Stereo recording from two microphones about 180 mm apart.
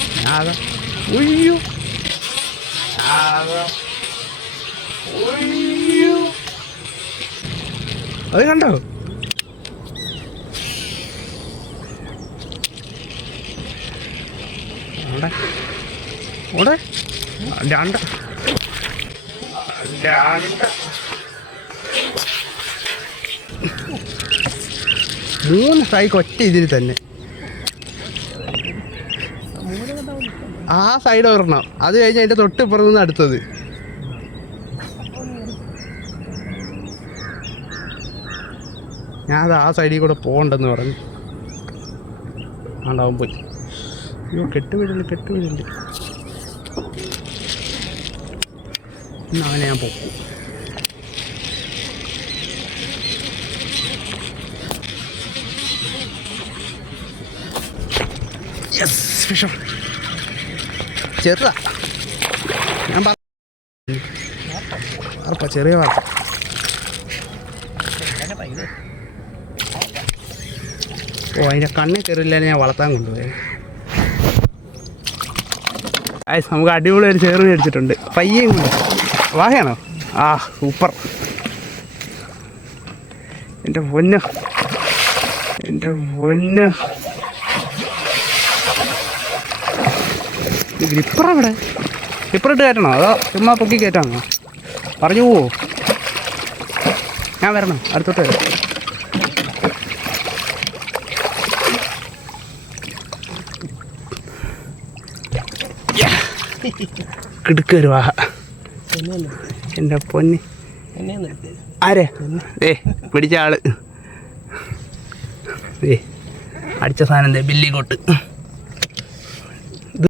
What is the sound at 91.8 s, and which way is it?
Speech, 5° left (ahead or behind).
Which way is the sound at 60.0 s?
80° left.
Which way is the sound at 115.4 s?
5° left (ahead or behind).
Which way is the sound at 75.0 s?
5° left (ahead or behind).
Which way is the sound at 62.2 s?
10° right (ahead or behind).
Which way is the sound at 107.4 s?
Centre (ahead or behind).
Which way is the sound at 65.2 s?
80° left.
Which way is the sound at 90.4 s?
60° right (ahead or behind).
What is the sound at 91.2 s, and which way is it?
Speech, 5° right (ahead or behind).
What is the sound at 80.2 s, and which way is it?
Speech, 5° left (ahead or behind).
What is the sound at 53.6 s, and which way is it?
Vehicle, 45° left (ahead or behind).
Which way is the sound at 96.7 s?
15° left (ahead or behind).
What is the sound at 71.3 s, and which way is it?
Speech, 85° left.